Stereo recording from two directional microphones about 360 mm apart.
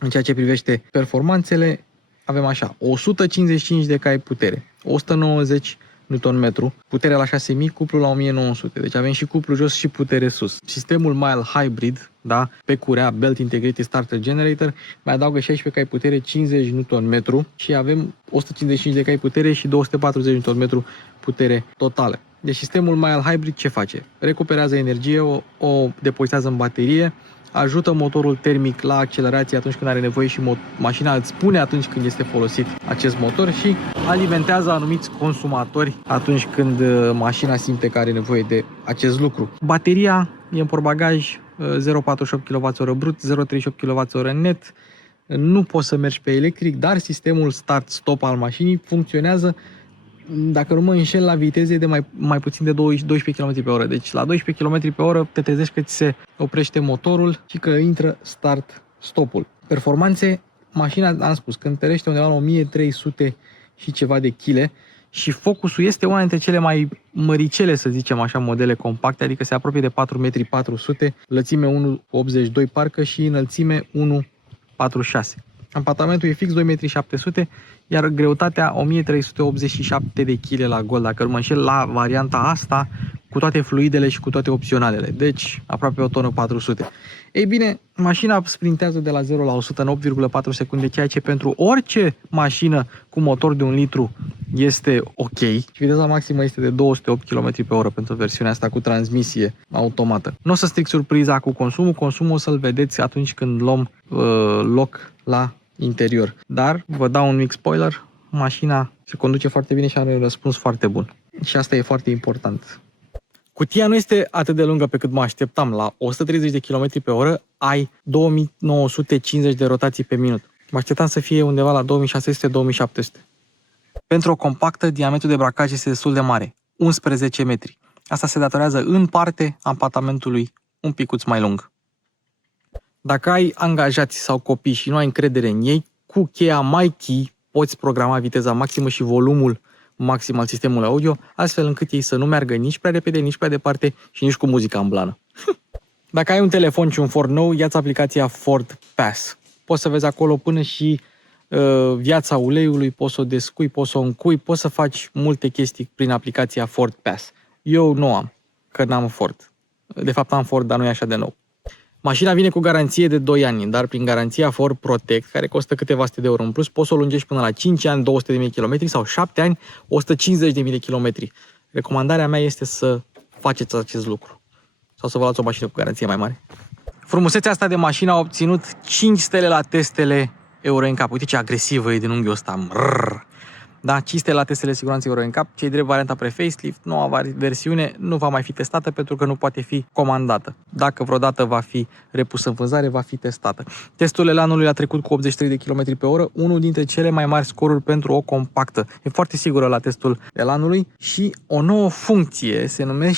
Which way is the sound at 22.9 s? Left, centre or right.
Centre.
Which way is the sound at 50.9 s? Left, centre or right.
Centre.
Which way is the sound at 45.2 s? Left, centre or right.
Centre.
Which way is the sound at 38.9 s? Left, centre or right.
Centre.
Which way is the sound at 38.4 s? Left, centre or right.
Left.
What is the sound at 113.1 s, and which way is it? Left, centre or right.
Speech, centre.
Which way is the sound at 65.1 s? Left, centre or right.
Centre.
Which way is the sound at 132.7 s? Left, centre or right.
Centre.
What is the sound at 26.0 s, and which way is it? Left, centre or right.
Speech, centre.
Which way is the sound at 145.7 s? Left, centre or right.
Centre.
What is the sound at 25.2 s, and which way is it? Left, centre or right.
Speech, left.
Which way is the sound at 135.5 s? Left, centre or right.
Centre.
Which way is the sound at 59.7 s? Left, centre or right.
Centre.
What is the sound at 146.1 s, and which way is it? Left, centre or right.
Speech, centre.